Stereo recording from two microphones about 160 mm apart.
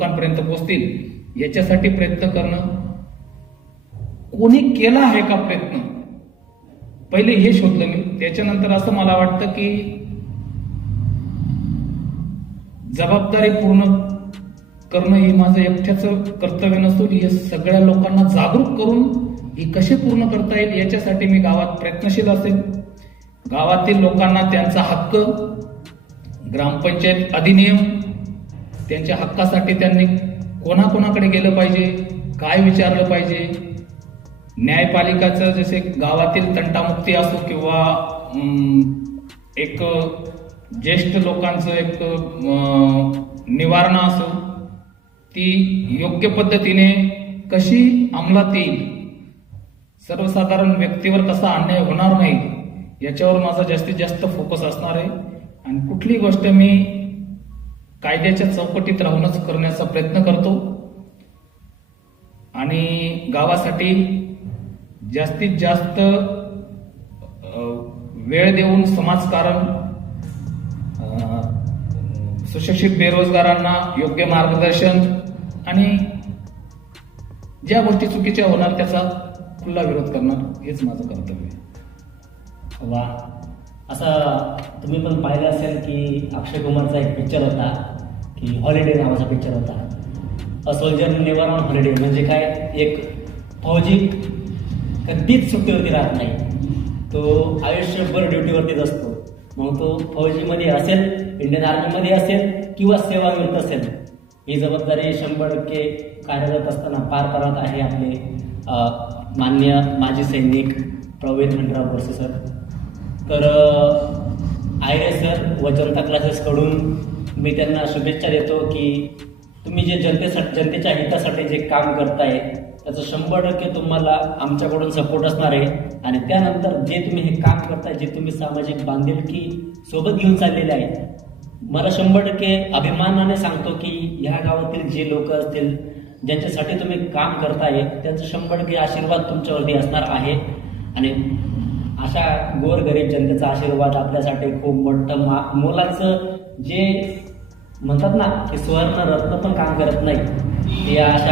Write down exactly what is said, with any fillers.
लोकांपर्यंत पोहोचतील याच्यासाठी प्रयत्न करणं. कोणी केला आहे का प्रयत्न, पहिले हे शोधलं मी. त्याच्यानंतर असं मला वाटतं की जबाबदारी पूर्ण करणं हे माझं एकट्याचं कर्तव्य नसून हे सगळ्या लोकांना जागरूक करून हे कसे पूर्ण करता येईल याच्यासाठी मी गावात प्रयत्नशील असेल. गावातील लोकांना त्यांचा हक्क, ग्रामपंचायत अधिनियम, त्यांच्या हक्कासाठी त्यांनी कोणाकोणाकडे गेलं पाहिजे, काय विचारलं पाहिजे, न्यायपालिकाचं जसे गावातील तंटामुक्ती असो किंवा एक ज्येष्ठ लोकांचं एक निवारणा असो ती योग्य पद्धतीने कशी अंमलात येईल, सर्वसाधारण व्यक्तीवर कसा अन्याय होणार नाही याच्यावर माझा जास्तीत जास्त फोकस असणार आहे. आणि कुठली गोष्ट मी कायद्याच्या चौकटीत राहूनच करण्याचा प्रयत्न करतो आणि गावासाठी जास्तीत जास्त वेळ देऊन समाजकारण, सुशिक्षित बेरोजगारांना योग्य मार्गदर्शन आणि ज्या गोष्टी चुकीच्या होणार त्याचा खुला विरोध करणार हेच माझं कर्तव्य आहे. वा, असं तुम्ही पण पाहिलं असेल की अक्षय कुमारचा एक पिक्चर होता की हॉलिडे नावाचा पिक्चर होता. A soldier never on holiday म्हणजे काय, एक फौजी कधीच सुट्टीवरती राहत नाही, तो आयुष्यभर ड्युटीवरतीच असतो. मग तो फौजीमध्ये असेल, इंडियन आर्मीमध्ये असेल किंवा सेवानिवृत्त असेल, ही जबाबदारी शंभर टक्के कार्यरत असताना पार पाडत आहे आपले मान्य माजी सैनिक प्रवीण खंडराव बोरसे सर. तर आय ए सर व जनता क्लासेसकडून मी त्यांना शुभेच्छा देतो की तुम्ही जे जनतेसाठी जनतेच्या हितासाठी जे काम करताय त्याचं शंभर टक्के तुम्हाला आमच्याकडून सपोर्ट असणार आहे. आणि त्यानंतर जे तुम्ही हे काम करताय, जे तुम्ही सामाजिक बांधिलकी सोबत घेऊन चाललेले आहे, मला शंभर टक्के अभिमानाने सांगतो की ह्या गावातील जे लोक असतील ज्यांच्यासाठी तुम्ही काम करताय त्यांचा शंभर टक्के आशीर्वाद तुमच्यावरती असणार आहे. आणि अशा गोरगरीब जनतेचा आशीर्वाद आपल्यासाठी खूप मोठं मा मोलाचं, जे म्हणतात ना की सुवर्ण रत्न पण काम करत नाही, ते अशा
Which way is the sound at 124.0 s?
40° left (ahead or behind).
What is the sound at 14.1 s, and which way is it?
Music, centre (ahead or behind).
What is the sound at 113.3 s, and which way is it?
A man's voice, 40° left (ahead or behind).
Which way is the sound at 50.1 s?
55° left (ahead or behind).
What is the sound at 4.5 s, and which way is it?
Speech, 50° left (ahead or behind).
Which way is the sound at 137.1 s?
45° left (ahead or behind).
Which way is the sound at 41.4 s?
55° left (ahead or behind).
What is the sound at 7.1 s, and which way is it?
A man's voice, 50° left (ahead or behind).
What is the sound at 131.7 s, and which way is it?
A man's voice, 45° left (ahead or behind).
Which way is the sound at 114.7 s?
40° left (ahead or behind).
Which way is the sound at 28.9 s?
55° left (ahead or behind).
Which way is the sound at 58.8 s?
55° left (ahead or behind).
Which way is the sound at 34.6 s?
55° left (ahead or behind).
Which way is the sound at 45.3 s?
55° left (ahead or behind).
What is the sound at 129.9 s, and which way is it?
A man's voice, 50° left (ahead or behind).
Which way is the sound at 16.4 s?
50° left (ahead or behind).